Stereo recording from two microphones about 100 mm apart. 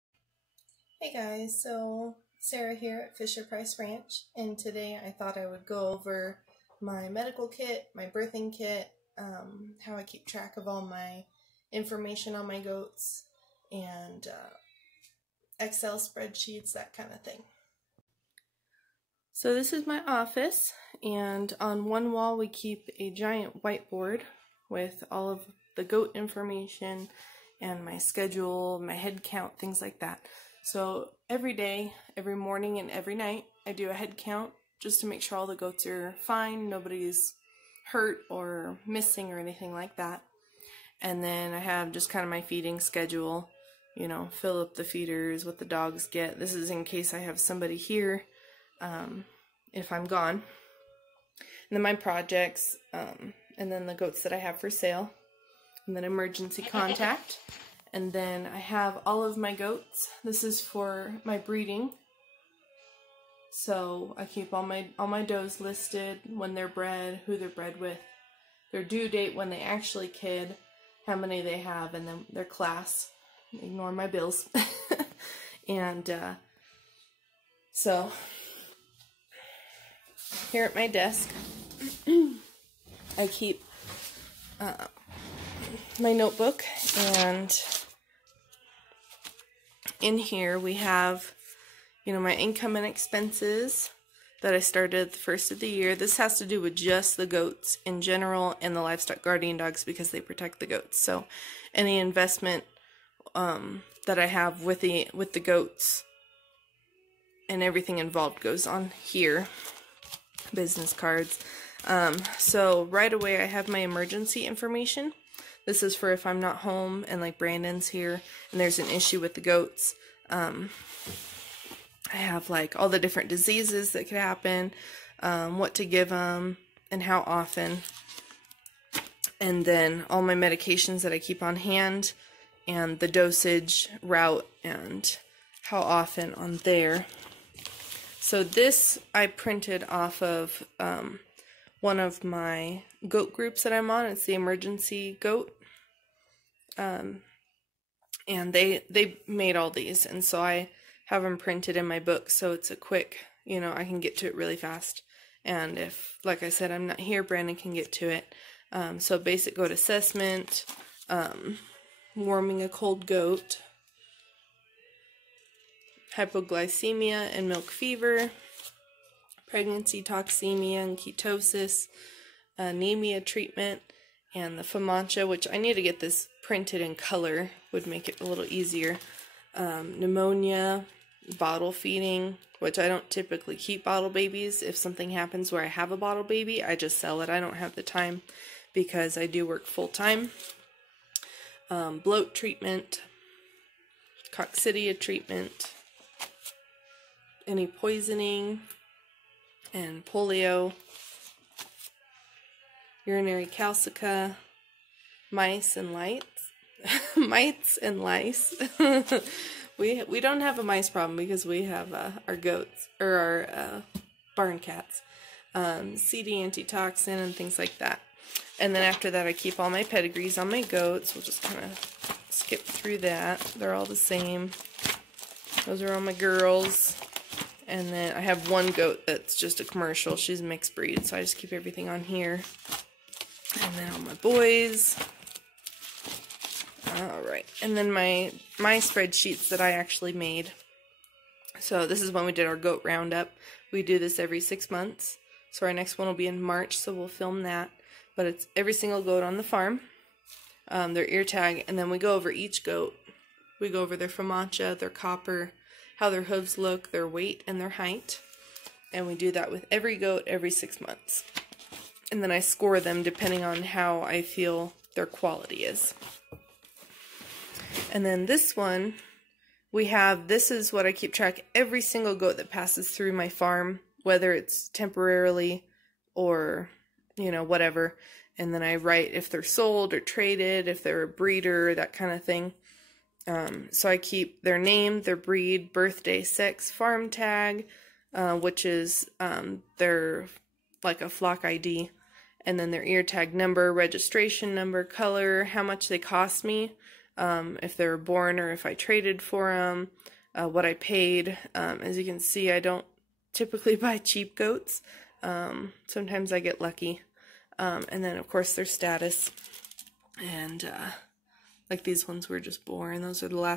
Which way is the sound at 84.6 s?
40° left (ahead or behind).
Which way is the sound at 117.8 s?
35° left (ahead or behind).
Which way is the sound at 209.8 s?
10° right (ahead or behind).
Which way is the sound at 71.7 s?
20° left (ahead or behind).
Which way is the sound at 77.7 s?
20° left (ahead or behind).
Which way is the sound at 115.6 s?
45° left (ahead or behind).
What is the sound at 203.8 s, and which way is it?
A woman's voice, 5° right (ahead or behind).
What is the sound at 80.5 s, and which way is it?
Speech, 10° left (ahead or behind).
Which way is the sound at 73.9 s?
20° left (ahead or behind).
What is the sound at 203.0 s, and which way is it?
Speech, 20° right (ahead or behind).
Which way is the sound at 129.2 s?
50° left (ahead or behind).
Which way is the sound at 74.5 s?
35° left (ahead or behind).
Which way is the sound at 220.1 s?
5° right (ahead or behind).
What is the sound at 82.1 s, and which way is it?
Hoot, 50° left (ahead or behind).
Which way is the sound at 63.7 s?
15° left (ahead or behind).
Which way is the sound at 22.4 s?
10° left (ahead or behind).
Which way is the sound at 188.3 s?
20° left (ahead or behind).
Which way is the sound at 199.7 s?
Centre (ahead or behind).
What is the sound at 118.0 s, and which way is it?
Speech, 20° left (ahead or behind).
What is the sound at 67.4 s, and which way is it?
Speech, 25° left (ahead or behind).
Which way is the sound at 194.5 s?
Centre (ahead or behind).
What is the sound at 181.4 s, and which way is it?
Speech, centre (ahead or behind).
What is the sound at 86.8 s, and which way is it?
Speech, 20° left (ahead or behind).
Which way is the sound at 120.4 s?
25° left (ahead or behind).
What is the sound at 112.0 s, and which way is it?
Speech, 15° left (ahead or behind).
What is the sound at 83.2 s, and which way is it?
Speech, 55° left (ahead or behind).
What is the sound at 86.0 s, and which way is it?
Speech, 35° left (ahead or behind).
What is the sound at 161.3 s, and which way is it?
Speech, 20° right (ahead or behind).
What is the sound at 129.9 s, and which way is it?
Speech, 30° left (ahead or behind).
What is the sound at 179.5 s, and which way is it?
Speech, 25° right (ahead or behind).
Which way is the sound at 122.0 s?
35° left (ahead or behind).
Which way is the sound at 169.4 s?
25° right (ahead or behind).